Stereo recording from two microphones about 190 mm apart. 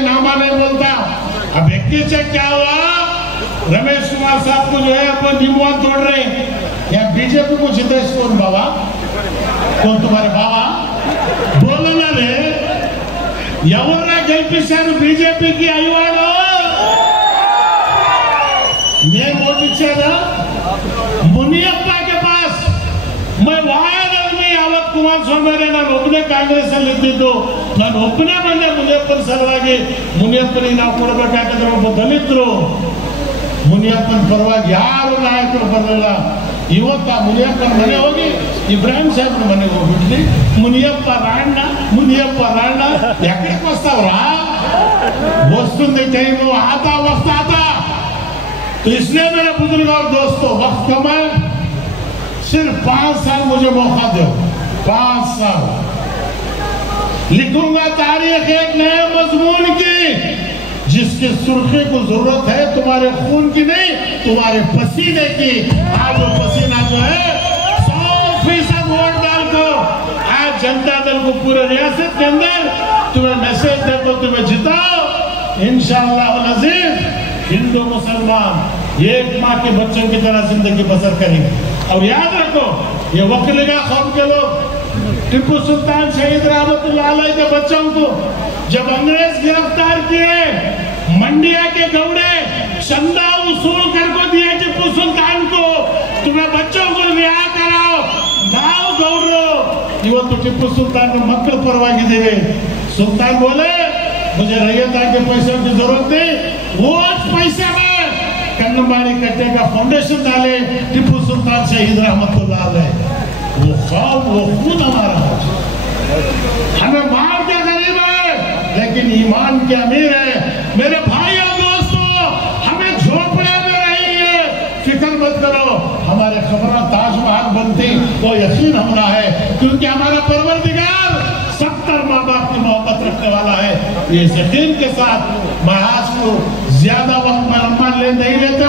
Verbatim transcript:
नामा नहीं बोलता। अब व्यक्ति से क्या हुआ, रमेश कुमार साहब को जो है अपन नींबुआन तोड़ रहे हैं या बीजेपी को जितेश कौन बाबा कौन तुम्हारे बाबा बोलना रे ఎవరు గెలిపించారు బీజేపీకి అయ్యవాడు నేను ఓటిచ్చారా मुनियप्पा के पास मैं वायरल में यावत कुमार स्वामी ನಾನು ಒಬ್ಬನೇ ಕಾಂಗ್ರೆಸ್ ಅಲ್ಲಿ ಇದ್ದಿದ್ದು ನಾನು ಒಬ್ಬನೇ ಬಂದೆ ಮುನಿಯಪ್ಪನ ಸಲುವಾಗಿ ಮುನಿಯಪ್ಪನಿಗೆ ನಾವು ಕೊಡಬೇಕಾದ್ರೆ ಒಬ್ಬ ದಲಿತರು ಮುನಿಯಪ್ಪನ ಪರವಾಗಿ ಯಾರು ನಾಯಕರು ಬರಲಿಲ್ಲ ಇವತ್ತು ಮುನಿಯಪ್ಪನ ಮನೆ ಹೋಗಿ ಇಬ್ರಾಹಿಂ ಸಾಹೇಬ್ರ ಮನೆಗೆ ಹೋಗ್ಬಿಟ್ಟಿ ಮುನಿಯಪ್ಪ ರಾಣ್ಣ ಮುನಿಯಪ್ಪ ರಾಣ್ಣ ఎక్కడికి వస్తావురా వస్తుంది టైము ఆతా వస్తాతా तो इसलिए मेरे बुजुर्ग और दोस्तों वक्त कम है सिर्फ पांच साल मुझे मौका दो पांच साल लिखूंगा तारीख एक नए मजमून की जिसकी सुर्खी को जरूरत है तुम्हारे खून की नहीं तुम्हारे पसीने की आज वो पसीना जो है सौ फीसद वोट डाल को आज जनता दल को पूरे रियासत के अंदर तुम्हें मैसेज दे तो तुम्हें जिताओ इंशाअल्लाह अज़ीज हिंदू मुसलमान एक माँ के बच्चों की तरह जिंदगी बसर करेंगे और याद रखो ये वकीलिगा कौम के लोग टिप्पू सुल्तान शहीद रहमतुल्लाह अलैह के बच्चों को जब अंग्रेज गिरफ्तार किए मंडिया के गौड़े चंदा वसूल करके दिए टिप्पू सुल्तान को तुम्हें बच्चों को न्याय कराओ नाव गौड़ो ಇವತ್ತು टिप्पू सुल्तान मक्कल परवागिदेवे सुल्तान बोले मुझे रैयता के पैसों की जरूरत नहीं वो पैसे में कन्नबाड़ी कट्टे का फाउंडेशन डाले टिप्पू सुल्तान शहीद रहमतुल्लाह अलैह वो ख्वाब वो खून हमारा हमें मार के गरीब है लेकिन ईमान के अमीर है मेरे भाई और दोस्तों हमें झोपड़े में रहिए फिक्र मत करो हमारे खबर ताजमहल बनती वो यकीन होना है क्योंकि हमारा परवरदिगार सत्तर माँ बाप की मोहब्बत रखने वाला है ये यकीन के साथ मैं आज को ज्यादा वक्त में नहीं लेता।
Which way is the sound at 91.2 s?
45° left (ahead or behind).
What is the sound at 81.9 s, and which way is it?
A man's voice, 45° left (ahead or behind).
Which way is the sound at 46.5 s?
40° left (ahead or behind).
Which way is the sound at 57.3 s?
45° left (ahead or behind).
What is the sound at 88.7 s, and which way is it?
A man's voice, 40° left (ahead or behind).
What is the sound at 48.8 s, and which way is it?
A man's voice, 45° left (ahead or behind).